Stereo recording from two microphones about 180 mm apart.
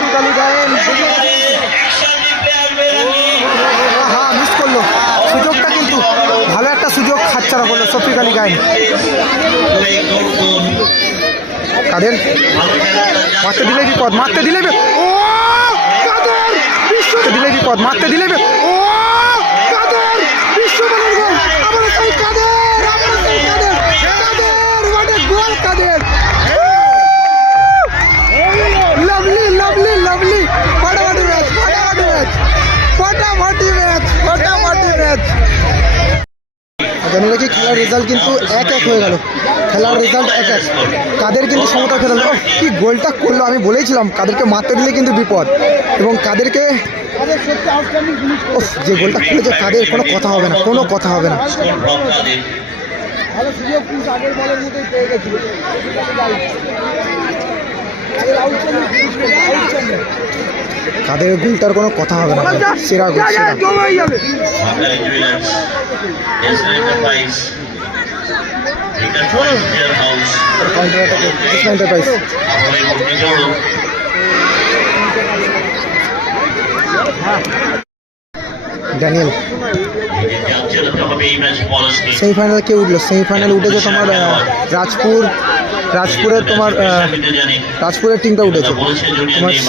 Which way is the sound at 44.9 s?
25° right (ahead or behind).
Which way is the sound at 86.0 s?
15° right (ahead or behind).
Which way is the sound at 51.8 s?
75° right (ahead or behind).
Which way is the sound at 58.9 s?
60° right (ahead or behind).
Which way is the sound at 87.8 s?
25° right (ahead or behind).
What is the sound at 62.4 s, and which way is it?
Speech, centre (ahead or behind).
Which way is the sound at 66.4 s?
90° right.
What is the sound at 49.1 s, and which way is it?
Speech, 25° right (ahead or behind).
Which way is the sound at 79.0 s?
25° right (ahead or behind).